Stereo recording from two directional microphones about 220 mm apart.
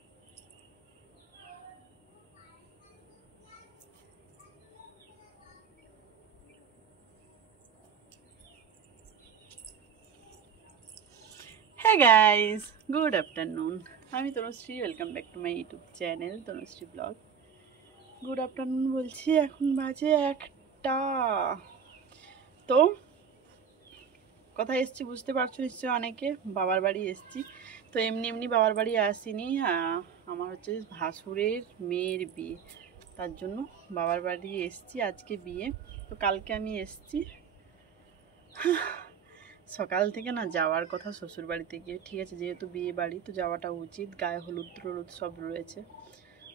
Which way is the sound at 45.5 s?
5° left (ahead or behind).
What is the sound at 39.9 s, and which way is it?
Speech, 5° left (ahead or behind).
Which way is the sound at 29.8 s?
45° right (ahead or behind).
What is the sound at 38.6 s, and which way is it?
A woman's voice, 5° left (ahead or behind).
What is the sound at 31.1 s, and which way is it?
A woman's voice, 5° left (ahead or behind).